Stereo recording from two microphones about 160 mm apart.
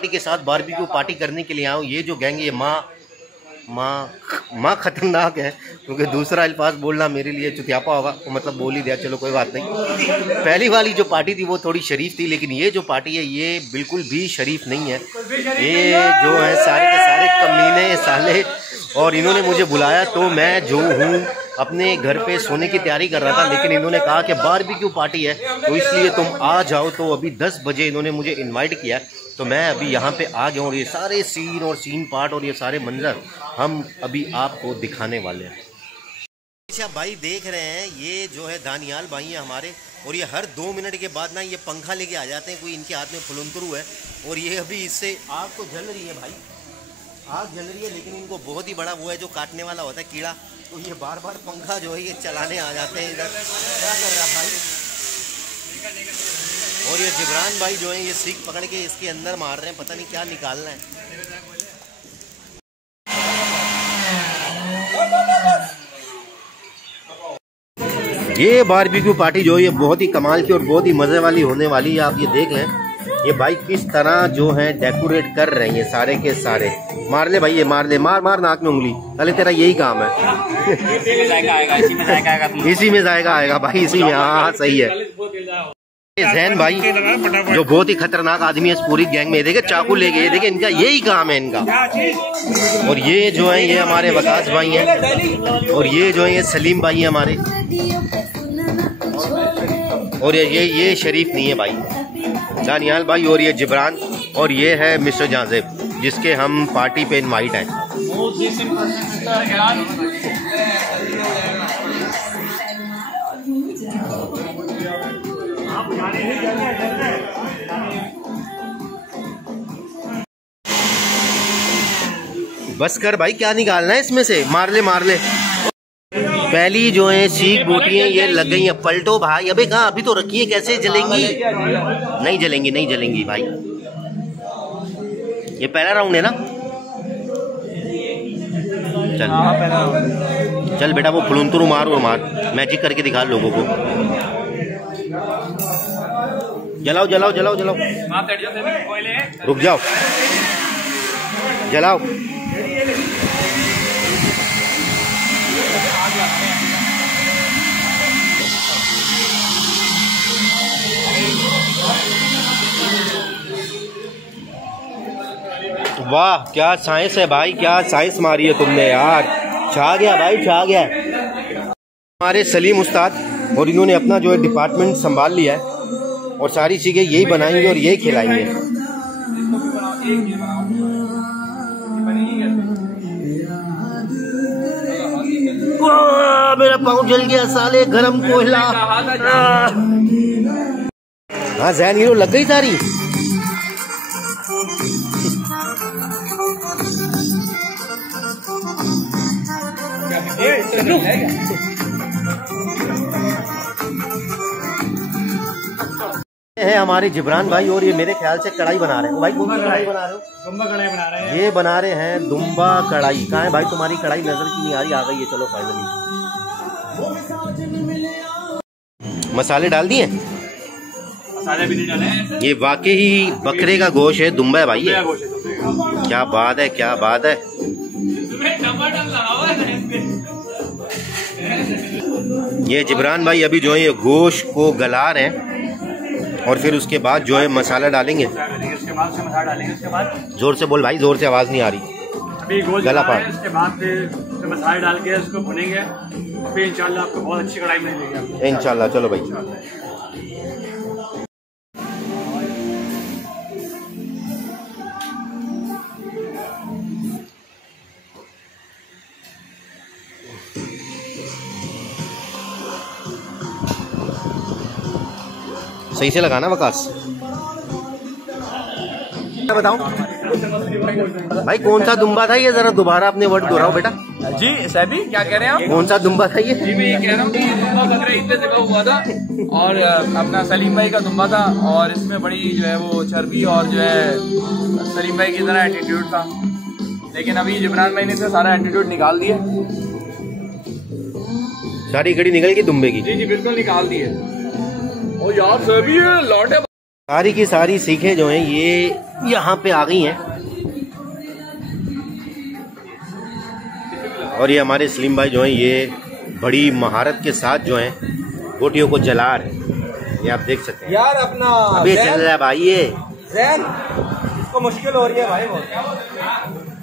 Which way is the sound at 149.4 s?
5° left (ahead or behind).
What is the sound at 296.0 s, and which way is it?
Speech, 85° left.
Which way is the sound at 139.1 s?
5° left (ahead or behind).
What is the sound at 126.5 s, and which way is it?
A man's voice, 5° left (ahead or behind).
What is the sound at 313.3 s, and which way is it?
A man's voice, 20° right (ahead or behind).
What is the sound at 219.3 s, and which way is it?
Speech, 5° right (ahead or behind).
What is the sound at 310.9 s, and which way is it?
A man's voice, 30° right (ahead or behind).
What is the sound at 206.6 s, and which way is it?
Speech, 10° right (ahead or behind).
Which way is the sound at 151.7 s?
10° left (ahead or behind).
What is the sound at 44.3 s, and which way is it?
A man's voice, 5° right (ahead or behind).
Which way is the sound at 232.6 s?
Centre (ahead or behind).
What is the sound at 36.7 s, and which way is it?
A man's voice, 5° right (ahead or behind).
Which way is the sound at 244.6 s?
Centre (ahead or behind).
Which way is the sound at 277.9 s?
80° left.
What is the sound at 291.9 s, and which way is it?
Speech, 5° left (ahead or behind).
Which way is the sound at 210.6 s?
30° left (ahead or behind).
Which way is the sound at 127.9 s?
Centre (ahead or behind).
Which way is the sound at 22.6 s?
Centre (ahead or behind).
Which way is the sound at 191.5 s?
15° left (ahead or behind).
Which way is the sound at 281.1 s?
Centre (ahead or behind).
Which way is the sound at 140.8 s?
5° left (ahead or behind).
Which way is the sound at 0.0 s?
Centre (ahead or behind).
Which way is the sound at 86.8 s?
90° left.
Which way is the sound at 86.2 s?
5° left (ahead or behind).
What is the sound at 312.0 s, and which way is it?
Speech, centre (ahead or behind).